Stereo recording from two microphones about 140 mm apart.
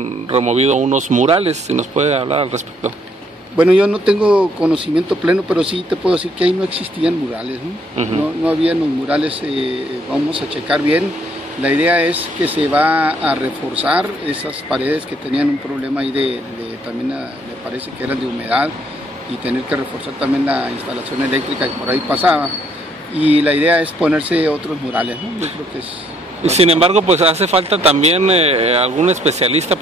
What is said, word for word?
removido unos murales, si nos puede hablar al respecto. Bueno, yo no tengo conocimiento pleno, pero sí te puedo decir que ahí no existían murales, ¿no? Uh-huh. No, no había los murales, eh, vamos a checar bien. La idea es que se va a reforzar esas paredes que tenían un problema ahí de, de también me parece que eran de humedad, y tener que reforzar también la instalación eléctrica que por ahí pasaba. Y la idea es ponerse otros murales, ¿no? Yo creo que es... Y sin embargo, pues hace falta también eh, algún especialista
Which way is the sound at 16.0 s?
45° right (ahead or behind).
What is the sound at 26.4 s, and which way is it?
Speech, 50° right (ahead or behind).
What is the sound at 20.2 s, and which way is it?
Speech, 10° right (ahead or behind).